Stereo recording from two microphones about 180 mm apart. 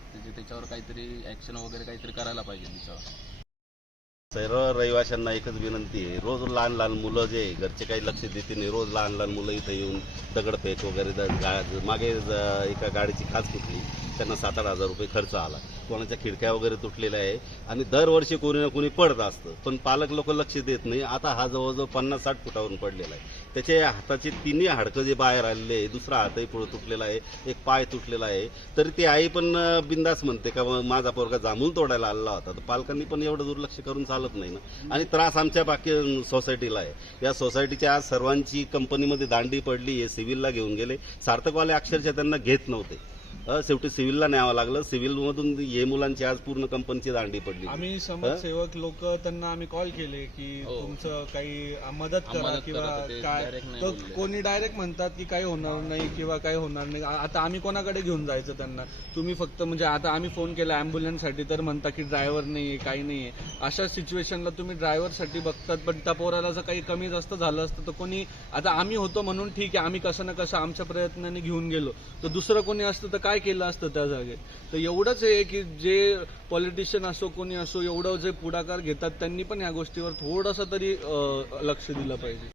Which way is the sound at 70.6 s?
35° left (ahead or behind).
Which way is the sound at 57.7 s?
35° left (ahead or behind).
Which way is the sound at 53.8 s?
20° left (ahead or behind).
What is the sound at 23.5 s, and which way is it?
Speech, 10° left (ahead or behind).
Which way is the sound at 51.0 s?
40° left (ahead or behind).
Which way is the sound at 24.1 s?
30° left (ahead or behind).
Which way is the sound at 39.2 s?
10° left (ahead or behind).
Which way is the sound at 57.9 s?
15° left (ahead or behind).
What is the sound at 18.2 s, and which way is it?
Speech, 30° left (ahead or behind).